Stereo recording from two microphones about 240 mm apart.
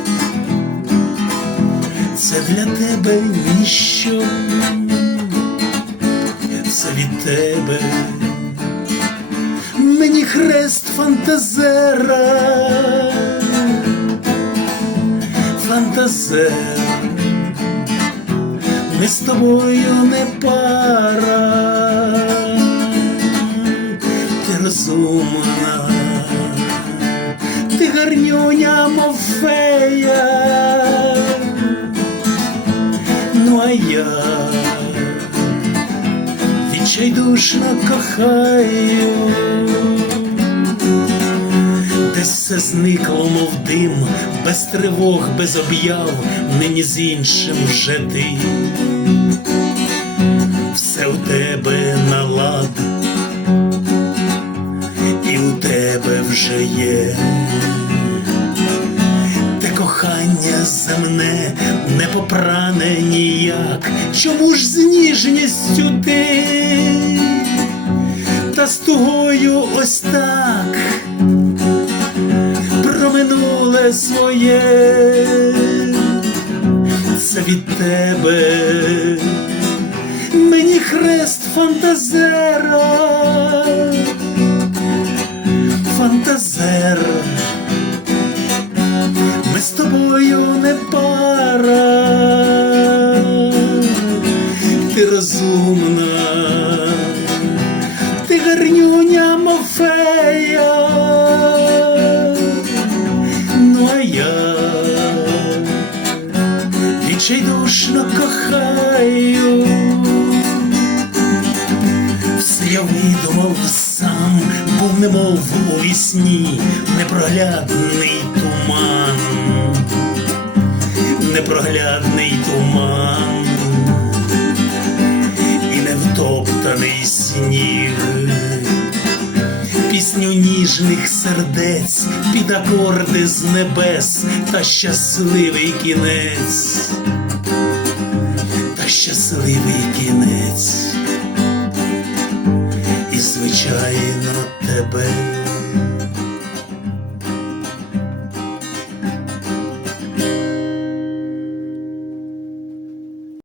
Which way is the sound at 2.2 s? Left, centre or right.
Left.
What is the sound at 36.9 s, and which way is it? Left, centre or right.
Music, left.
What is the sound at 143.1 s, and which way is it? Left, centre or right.
Music, left.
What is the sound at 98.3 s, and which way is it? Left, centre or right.
Music, left.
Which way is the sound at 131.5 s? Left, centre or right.
Left.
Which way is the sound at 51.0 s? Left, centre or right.
Left.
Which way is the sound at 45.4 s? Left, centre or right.
Left.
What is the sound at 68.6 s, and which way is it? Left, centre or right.
Music, left.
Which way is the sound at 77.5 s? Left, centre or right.
Left.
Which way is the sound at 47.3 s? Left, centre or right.
Left.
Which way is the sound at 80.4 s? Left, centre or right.
Left.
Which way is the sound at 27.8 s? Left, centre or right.
Left.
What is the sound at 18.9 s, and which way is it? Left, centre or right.
Music, left.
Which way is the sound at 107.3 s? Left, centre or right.
Left.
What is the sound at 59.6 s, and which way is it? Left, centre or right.
Speech, left.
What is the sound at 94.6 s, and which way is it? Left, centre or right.
Music, left.